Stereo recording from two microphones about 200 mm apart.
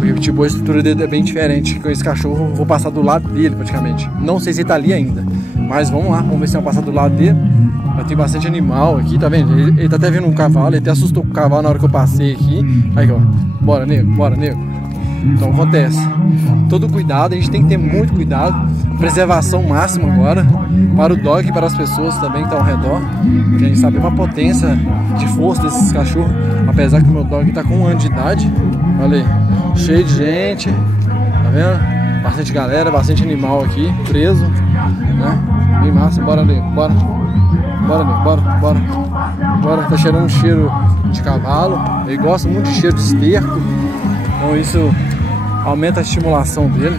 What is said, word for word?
O Pitbull, a estrutura dele é bem diferente. Com esse cachorro eu vou passar do lado dele praticamente. Não sei se ele tá ali ainda, mas vamos lá, vamos ver se eu vou passar do lado dele. Já tem bastante animal aqui, tá vendo? Ele, ele tá até vendo um cavalo, ele até assustou com o cavalo na hora que eu passei aqui. Aí, ó, bora nego, bora nego. Então acontece, todo cuidado, a gente tem que ter muito cuidado, preservação máxima agora, para o dog e para as pessoas também que estão ao redor, porque a gente sabe uma potência de força desses cachorros, apesar que o meu dog está com um ano de idade. Olha aí, cheio de gente, tá vendo? Bastante galera, bastante animal aqui, preso, né? Bem massa, bora ali, bora, bora ali, bora, bora, bora, tá cheirando um cheiro de cavalo, ele gosta muito de cheiro de esterco, então isso aumenta a estimulação dele.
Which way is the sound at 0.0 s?
10° right (ahead or behind).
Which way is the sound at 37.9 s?
15° right (ahead or behind).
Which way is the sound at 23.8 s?
Centre (ahead or behind).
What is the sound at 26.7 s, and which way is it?
Speech, centre (ahead or behind).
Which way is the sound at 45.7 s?
15° right (ahead or behind).